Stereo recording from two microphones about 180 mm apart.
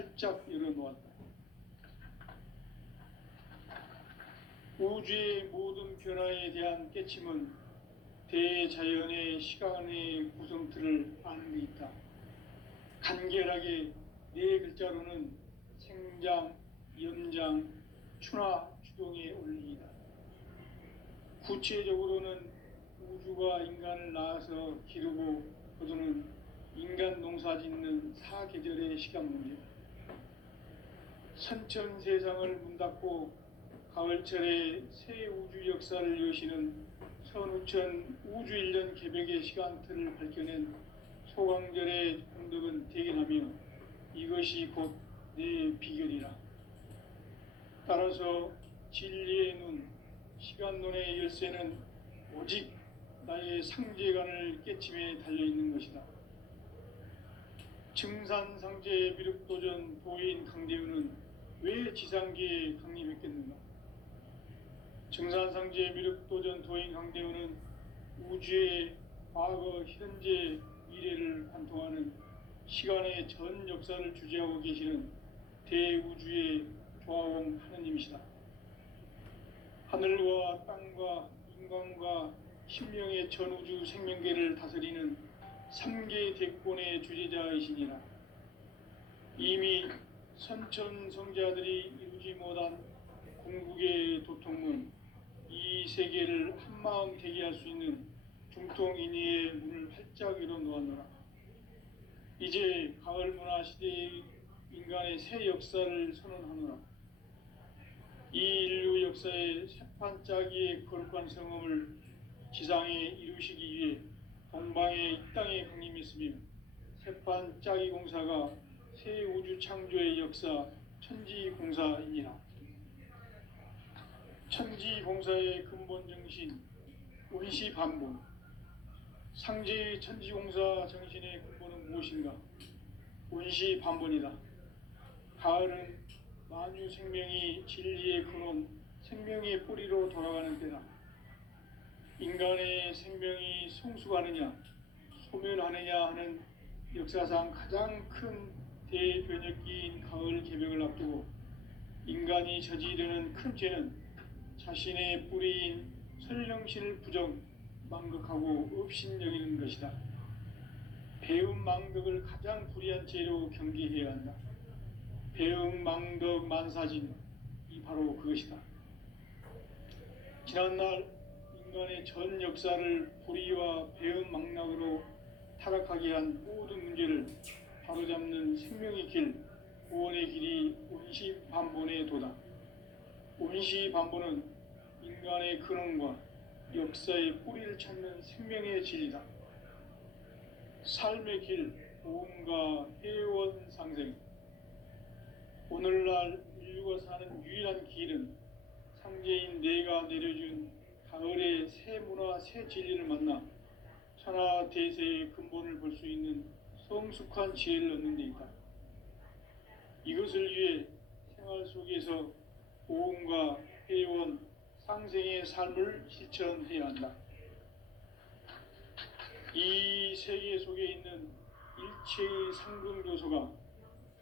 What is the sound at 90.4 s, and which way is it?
A woman's voice, 55° left (ahead or behind).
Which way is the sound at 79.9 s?
50° left (ahead or behind).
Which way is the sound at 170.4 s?
55° left (ahead or behind).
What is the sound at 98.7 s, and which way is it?
Speech, 55° left (ahead or behind).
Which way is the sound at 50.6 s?
50° left (ahead or behind).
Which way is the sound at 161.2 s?
55° left (ahead or behind).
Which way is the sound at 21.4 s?
55° left (ahead or behind).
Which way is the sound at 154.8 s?
50° left (ahead or behind).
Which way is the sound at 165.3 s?
45° left (ahead or behind).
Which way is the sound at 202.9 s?
50° left (ahead or behind).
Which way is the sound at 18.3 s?
55° left (ahead or behind).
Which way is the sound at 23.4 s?
45° left (ahead or behind).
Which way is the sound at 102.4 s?
55° left (ahead or behind).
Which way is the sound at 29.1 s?
45° left (ahead or behind).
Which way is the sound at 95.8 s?
55° left (ahead or behind).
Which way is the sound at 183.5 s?
50° left (ahead or behind).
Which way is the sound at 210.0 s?
50° left (ahead or behind).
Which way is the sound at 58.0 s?
55° left (ahead or behind).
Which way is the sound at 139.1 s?
55° left (ahead or behind).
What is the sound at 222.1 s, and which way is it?
A man's voice, 60° left (ahead or behind).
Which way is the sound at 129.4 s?
55° left (ahead or behind).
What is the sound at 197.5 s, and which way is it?
Speech, 50° left (ahead or behind).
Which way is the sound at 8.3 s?
50° left (ahead or behind).